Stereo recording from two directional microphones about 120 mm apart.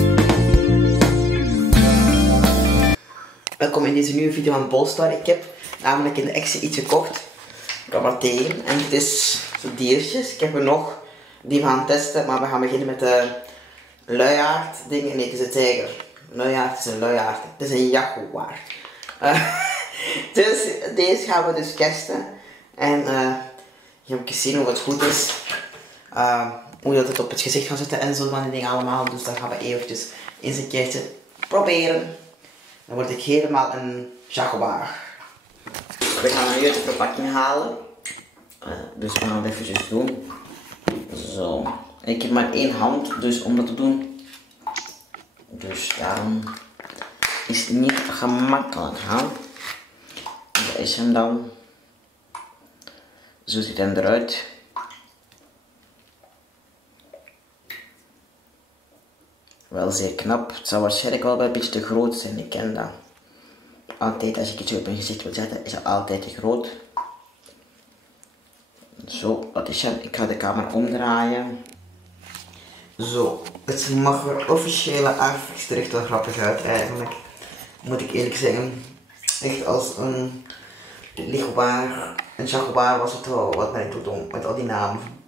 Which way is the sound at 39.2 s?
25° left (ahead or behind).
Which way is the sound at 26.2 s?
25° left (ahead or behind).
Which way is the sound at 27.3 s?
Centre (ahead or behind).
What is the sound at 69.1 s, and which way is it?
Speech, 30° left (ahead or behind).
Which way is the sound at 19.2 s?
Centre (ahead or behind).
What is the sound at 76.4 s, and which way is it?
Speech, centre (ahead or behind).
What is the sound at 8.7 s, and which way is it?
Speech, centre (ahead or behind).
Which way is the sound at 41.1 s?
25° left (ahead or behind).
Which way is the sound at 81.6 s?
Centre (ahead or behind).